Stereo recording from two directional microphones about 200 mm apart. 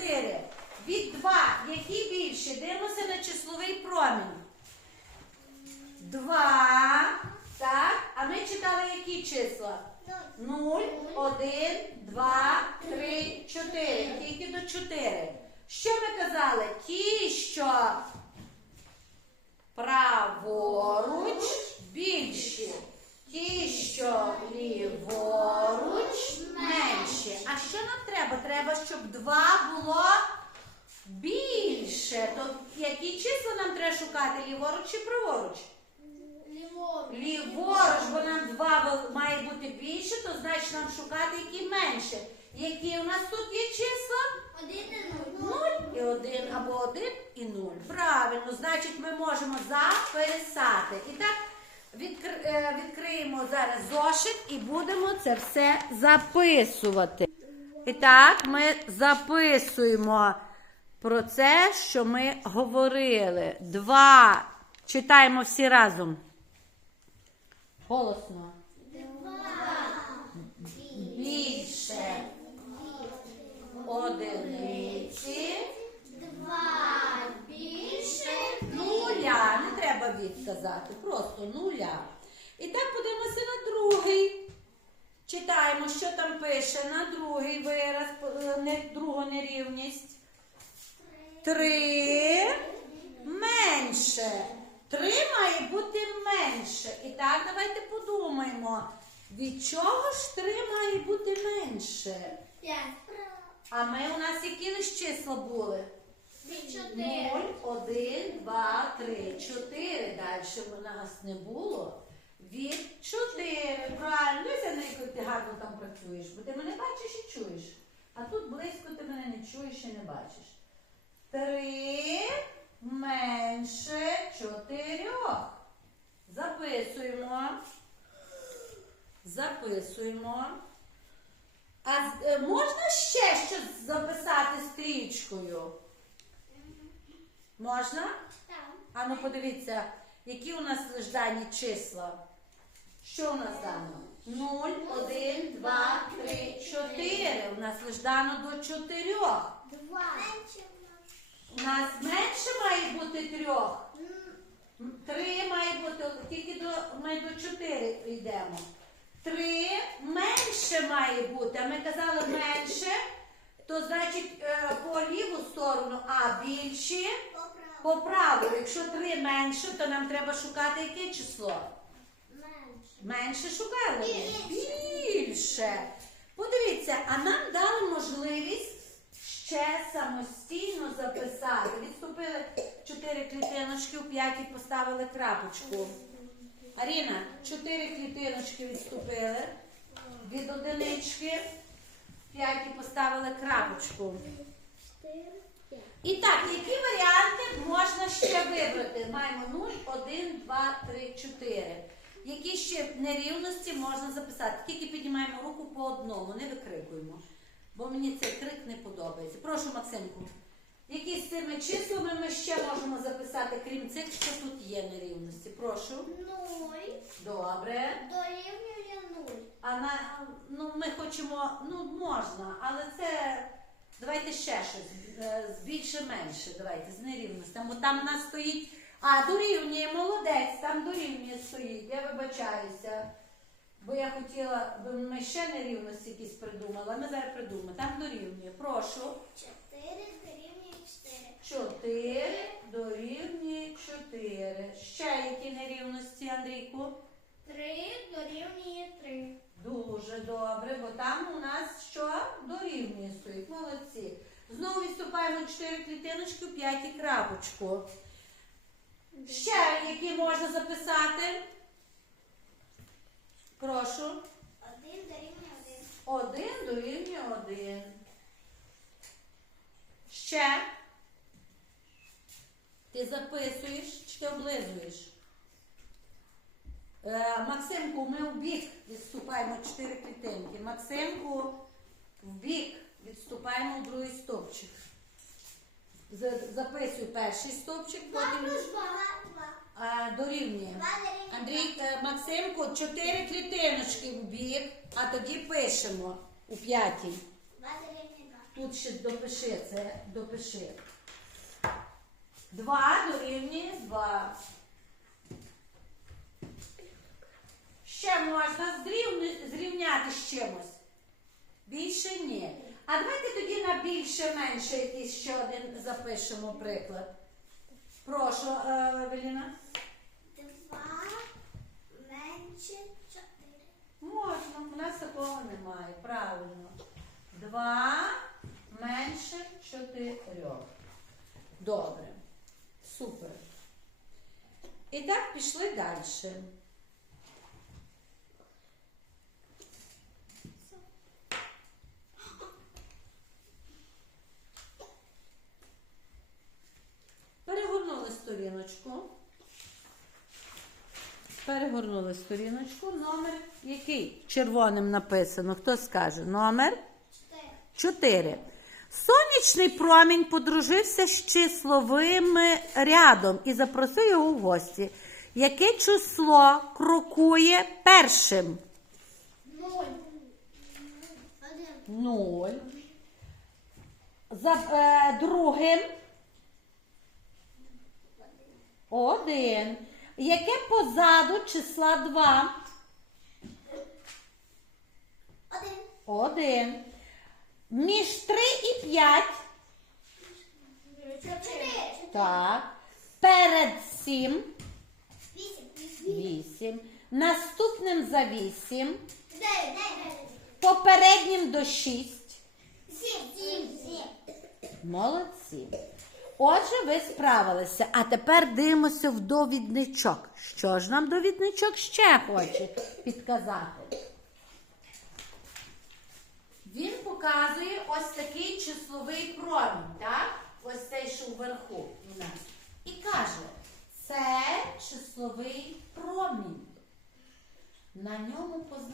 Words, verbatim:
чотири. Від два, який більше? Дивимося на числовий промінь. два. Так, а ми читали які числа? нуль, один, два, три, чотири. Тільки до чотири. Що ми казали? Ті, що праворуч більші. Ті, що ліворуч менші. А що нам треба? Треба, щоб два було більше. То які числа нам треба шукати? Ліворуч чи праворуч? Ліворуч. Ліворуч, бо нам два має бути більше, то значить нам шукати які менше. Які у нас тут є числа? один і нуль. нуль і один, або один і нуль. Правильно, значить ми можемо записати. І так, відкр... відкриємо зараз зошит і будемо це все записувати. І так, ми записуємо про це, що ми говорили. Два. Читаємо всі разом. Голосно. Більше одиниці, два більше нуля. Не треба відказати, просто нуля. І так подивимося на другий. Читаємо, що там пише на другий вираз, не, другу нерівність. Три менше. Три має бути менше. І так, давайте подумаємо. Від чого ж три має бути менше? п'ять. А ми у нас які лише числа були? нуль, один, два, три, чотири. Далі у нас не було. Від чотири. Правильно. Дивися, Нейко, ти гарно там працюєш, бо ти мене бачиш і чуєш. А тут близько ти мене не чуєш і не бачиш. Три менше чотирьох. Записуємо. Записуємо. А можна ще щось записати стрічкою? Можна? Так. А ну подивіться, які у нас лише дані числа. Що у нас дано? нуль, один, два, три, чотири. У нас лише дано до чотирьох. Два. У нас менше має бути трьох. Три має бути, тільки до, ми до чотири йдемо. Три менше має бути, а ми казали менше, то значить по ліву сторону, а більші по праву. Якщо три менше, то нам треба шукати яке число? Менше. Менше шукаємо? Більше. Подивіться, а нам дали можливість ще самостійно записати. Відступили чотири клітиночки, у п'ятій поставили крапочку. Аріна, чотири клітиночки відступили від одинички, п'яті поставили крапочку. І так, які варіанти можна ще вибрати? Маємо нуль, один, два, три, чотири. Які ще нерівності можна записати? Тільки піднімаємо руку по одному, не викрикуємо, бо мені цей крик не подобається. Прошу, Максимку. Які з цими числами ми ще можемо записати, крім цих, що тут є нерівності? Прошу. Нуль. Добре. Дорівнює нуль. А на, ну, ми хочемо, ну, можна, але це Давайте ще щось, більше-менше, давайте, з нерівностями. Бо там в нас стоїть, а, дорівнює, молодець, там дорівнює стоїть, я вибачаюся. Бо я хотіла, бо ми ще нерівності якісь придумали, а ми зараз придумаємо. Там дорівнює, прошу. чотири дорівнює чотири. чотири дорівнює чотири. Ще які нерівності, Андрійку? три дорівнює три. Дуже добре, бо там у нас що? Дорівнює стоїть. Молодці. Знову відступаємо чотири клітиночки, п'ять і крапочку. Ще які можна записати? Прошу. один дорівнює один. один дорівнює один. Ще. Ти записуєш чи ти облизуєш? Е, Максимку, ми в бік відступаємо чотири клітинки. Максимку, в бік відступаємо в другий стовпчик. Записуй перший стовпчик, потім а, дорівнює. Андрій, Максимку, чотири клітиночки в бік, а тоді пишемо у п'ятій. Тут ще допиши це, допиши. два дорівнює два. Ще можна зрівняти з чимось. Більше ні. А давайте тоді на більше-менше якийсь ще один запишемо приклад. Прошу, Евеліна. два менше чотири. Можна, у нас такого немає, правильно. два менше чотирьох. Добре. Супер. І так пішли далі. Перегорнули сторіночку. Перегорнули сторіночку. Номер який? Червоним написано. Хто скаже? Номер? чотири. Сонячний промінь подружився з числовим рядом і запросив його в гості. Яке число крокує першим? Нуль. Нуль. За е, другим? Один. Яке позаду числа два? Один. Один. Між три і п'ять? Чотири. Так. Перед сім? Вісім. Вісім. Наступним за вісім? Дев'ять. Попереднім до шість? Сім. Молодці. Отже, ви справилися. А тепер дивимося в довідничок. Що ж нам довідничок ще хоче підказати? Він показує ось такий числовий промінь, так? Ось цей, що вверху у нас. І каже, це числовий промінь. На ньому позначаємо.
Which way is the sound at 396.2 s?
30° left (ahead or behind).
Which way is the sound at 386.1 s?
30° left (ahead or behind).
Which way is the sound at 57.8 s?
10° left (ahead or behind).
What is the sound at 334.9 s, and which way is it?
A woman's voice, 20° right (ahead or behind).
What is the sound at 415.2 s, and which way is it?
Clip-clop, 30° left (ahead or behind).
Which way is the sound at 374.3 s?
30° left (ahead or behind).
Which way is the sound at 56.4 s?
35° left (ahead or behind).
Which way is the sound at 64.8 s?
15° left (ahead or behind).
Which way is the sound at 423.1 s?
25° left (ahead or behind).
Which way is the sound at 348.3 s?
20° right (ahead or behind).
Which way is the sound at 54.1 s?
5° left (ahead or behind).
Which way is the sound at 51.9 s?
5° right (ahead or behind).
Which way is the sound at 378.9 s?
30° left (ahead or behind).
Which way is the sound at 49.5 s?
10° right (ahead or behind).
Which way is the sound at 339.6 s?
40° right (ahead or behind).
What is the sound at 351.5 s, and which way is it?
Speech, 25° left (ahead or behind).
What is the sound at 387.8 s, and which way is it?
A child's voice, 30° left (ahead or behind).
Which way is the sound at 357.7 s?
15° left (ahead or behind).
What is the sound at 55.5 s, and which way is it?
Speech, 60° left (ahead or behind).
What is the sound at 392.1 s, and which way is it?
A woman's voice, 30° left (ahead or behind).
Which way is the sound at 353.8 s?
45° left (ahead or behind).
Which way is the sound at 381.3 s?
30° left (ahead or behind).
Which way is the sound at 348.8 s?
10° right (ahead or behind).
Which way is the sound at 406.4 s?
30° left (ahead or behind).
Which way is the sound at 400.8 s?
25° left (ahead or behind).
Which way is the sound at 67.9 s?
30° left (ahead or behind).